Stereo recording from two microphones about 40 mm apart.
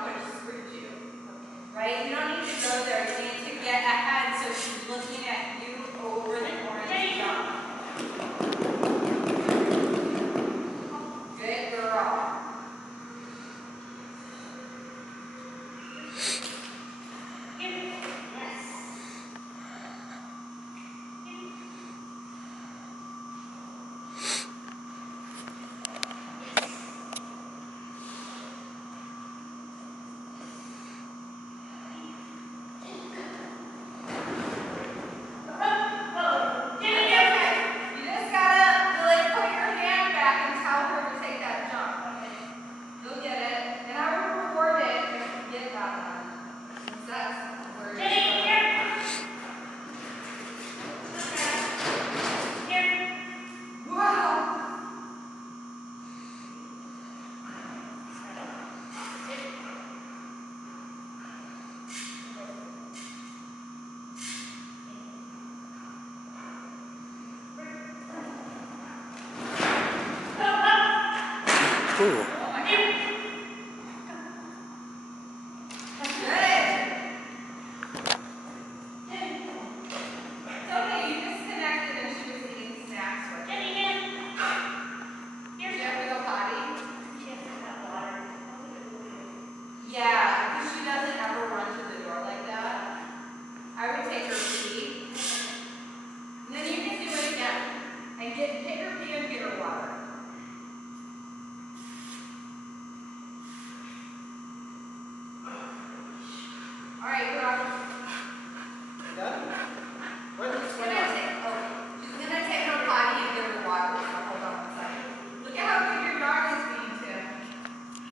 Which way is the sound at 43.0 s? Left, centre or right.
Centre.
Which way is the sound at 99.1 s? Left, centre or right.
Centre.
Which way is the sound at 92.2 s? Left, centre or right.
Centre.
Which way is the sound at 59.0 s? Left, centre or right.
Centre.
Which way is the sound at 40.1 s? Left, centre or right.
Centre.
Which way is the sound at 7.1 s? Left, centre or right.
Centre.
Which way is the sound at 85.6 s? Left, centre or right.
Centre.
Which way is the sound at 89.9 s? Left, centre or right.
Centre.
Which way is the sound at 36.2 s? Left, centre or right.
Centre.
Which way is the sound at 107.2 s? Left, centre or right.
Centre.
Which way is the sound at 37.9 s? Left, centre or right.
Centre.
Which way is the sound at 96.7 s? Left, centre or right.
Centre.